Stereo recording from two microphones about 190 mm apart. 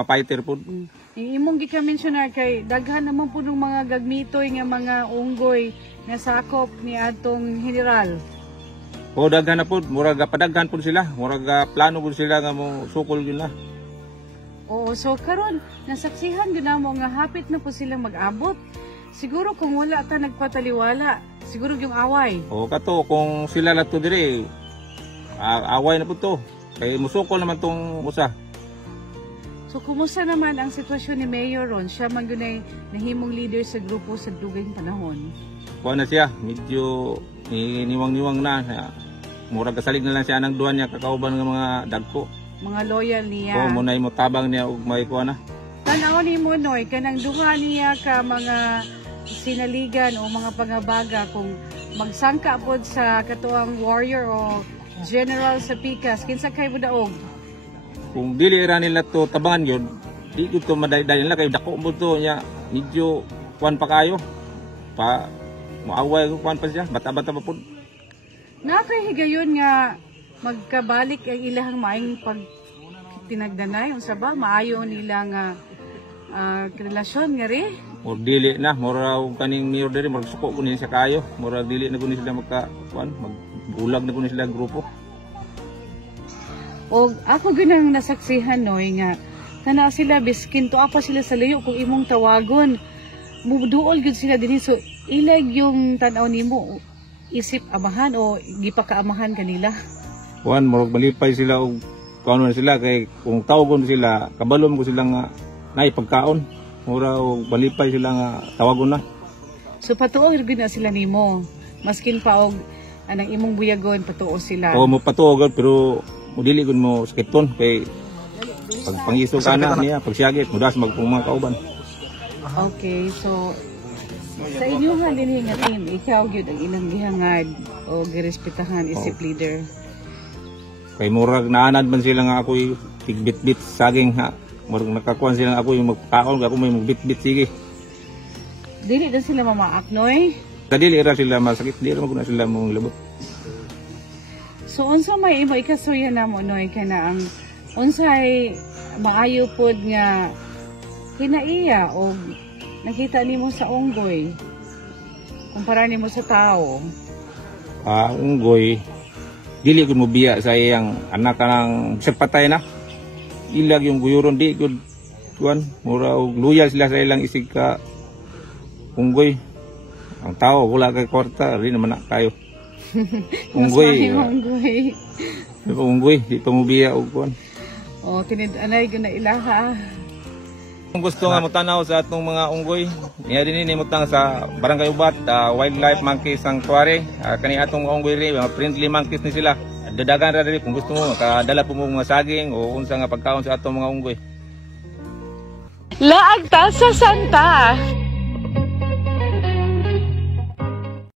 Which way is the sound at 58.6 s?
5° right (ahead or behind).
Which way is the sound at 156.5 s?
60° right (ahead or behind).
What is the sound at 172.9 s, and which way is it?
Speech, 55° right (ahead or behind).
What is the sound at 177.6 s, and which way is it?
Music, 60° right (ahead or behind).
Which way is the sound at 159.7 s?
15° right (ahead or behind).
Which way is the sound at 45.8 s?
55° right (ahead or behind).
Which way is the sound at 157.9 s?
15° right (ahead or behind).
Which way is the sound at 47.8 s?
50° right (ahead or behind).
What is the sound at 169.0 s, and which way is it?
Speech, 15° right (ahead or behind).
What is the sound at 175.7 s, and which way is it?
Speech, 15° right (ahead or behind).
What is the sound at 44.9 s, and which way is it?
A man's voice, 5° right (ahead or behind).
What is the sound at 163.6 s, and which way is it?
Speech, 15° right (ahead or behind).